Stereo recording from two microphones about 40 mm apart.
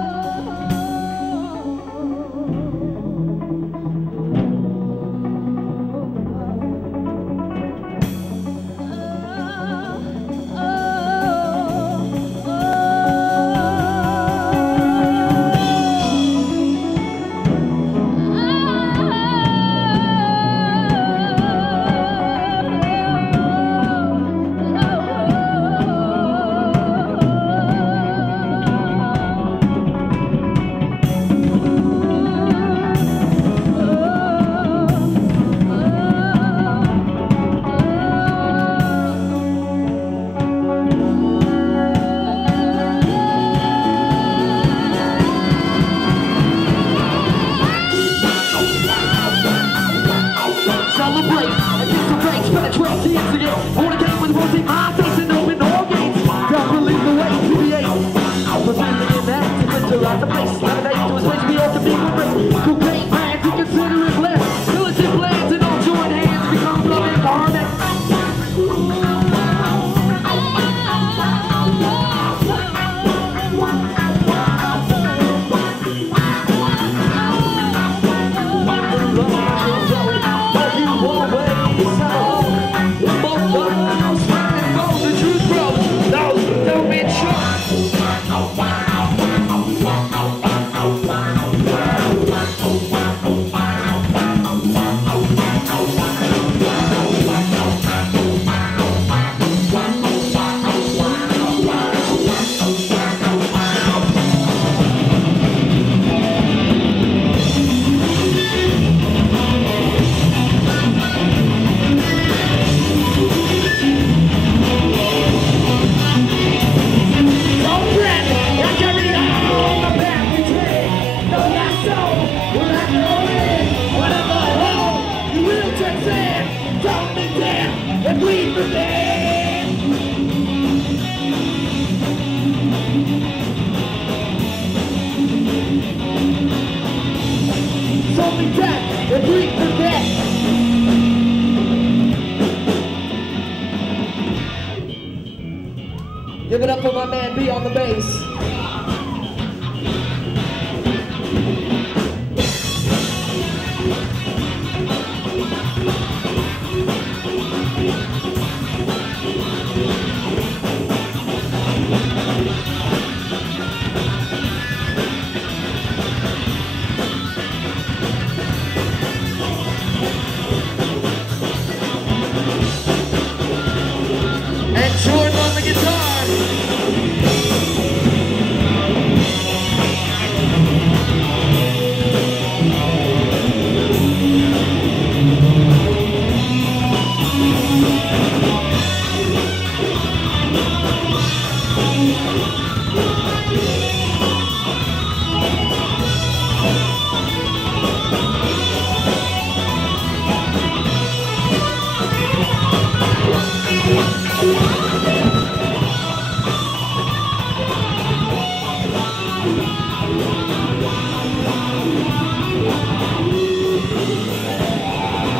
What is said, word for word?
Give it up for my man B on the bass. And Jordan on the guitar.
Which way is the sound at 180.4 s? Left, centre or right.
Centre.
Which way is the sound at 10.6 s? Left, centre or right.
Centre.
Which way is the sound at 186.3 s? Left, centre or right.
Centre.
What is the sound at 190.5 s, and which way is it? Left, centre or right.
Music, centre.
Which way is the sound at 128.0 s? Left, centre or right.
Centre.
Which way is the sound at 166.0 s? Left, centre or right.
Centre.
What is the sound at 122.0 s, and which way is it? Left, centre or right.
Music, centre.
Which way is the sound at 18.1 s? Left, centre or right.
Left.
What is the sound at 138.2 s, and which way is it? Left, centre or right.
Music, centre.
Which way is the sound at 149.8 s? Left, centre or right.
Centre.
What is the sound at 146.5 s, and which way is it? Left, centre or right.
A man's voice, left.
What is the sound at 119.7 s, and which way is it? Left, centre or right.
Music, centre.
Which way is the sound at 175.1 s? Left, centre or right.
Centre.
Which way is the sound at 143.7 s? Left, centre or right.
Centre.